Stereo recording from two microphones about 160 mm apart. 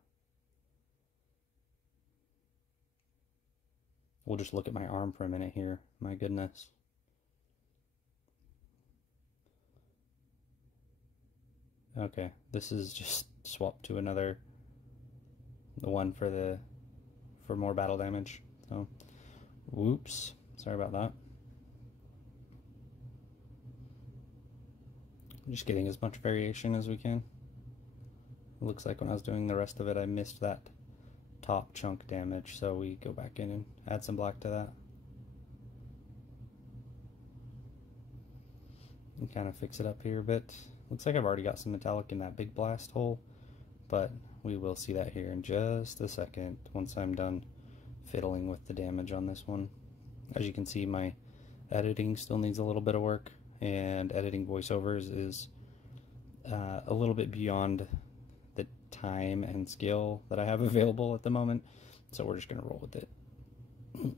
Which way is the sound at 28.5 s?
45° left (ahead or behind).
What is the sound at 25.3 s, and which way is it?
Speech, 50° left (ahead or behind).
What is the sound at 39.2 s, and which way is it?
Speech, 50° left (ahead or behind).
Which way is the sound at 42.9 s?
45° left (ahead or behind).